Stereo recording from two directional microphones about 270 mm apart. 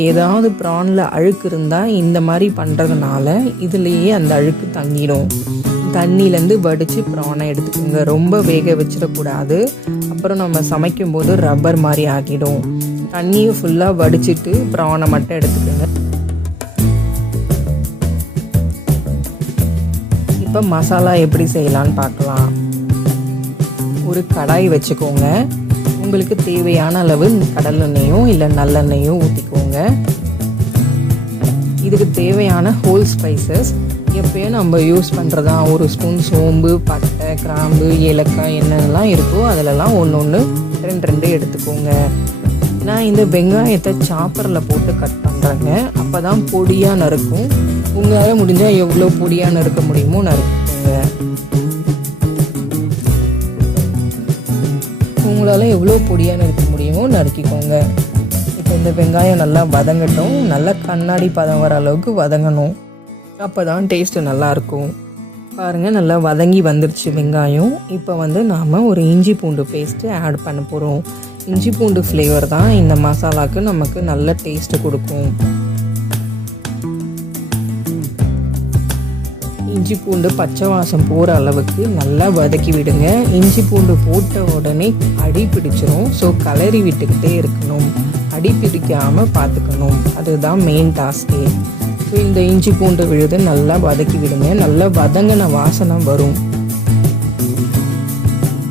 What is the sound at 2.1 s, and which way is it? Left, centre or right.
Speech, centre.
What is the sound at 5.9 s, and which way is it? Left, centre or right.
Speech, right.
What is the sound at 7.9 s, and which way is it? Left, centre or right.
Speech, centre.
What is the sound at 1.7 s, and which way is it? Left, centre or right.
Speech, right.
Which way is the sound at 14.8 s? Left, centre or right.
Centre.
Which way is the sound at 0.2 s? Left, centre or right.
Centre.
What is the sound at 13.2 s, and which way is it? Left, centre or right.
Speech, right.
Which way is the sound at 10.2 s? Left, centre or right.
Centre.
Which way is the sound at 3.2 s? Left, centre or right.
Right.